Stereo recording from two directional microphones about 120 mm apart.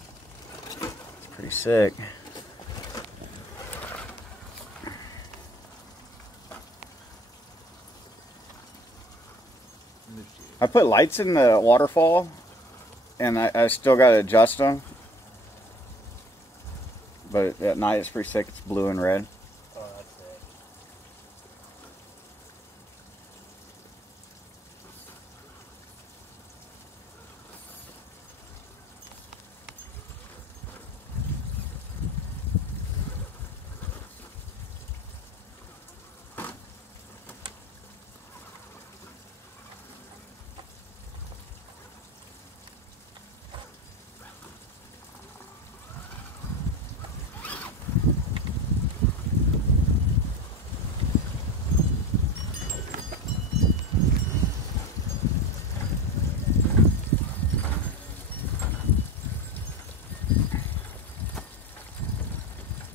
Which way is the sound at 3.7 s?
10° left (ahead or behind).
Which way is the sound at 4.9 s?
30° left (ahead or behind).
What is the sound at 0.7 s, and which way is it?
Vehicle, 25° left (ahead or behind).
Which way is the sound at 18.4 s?
25° left (ahead or behind).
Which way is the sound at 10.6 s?
25° left (ahead or behind).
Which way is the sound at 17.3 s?
25° left (ahead or behind).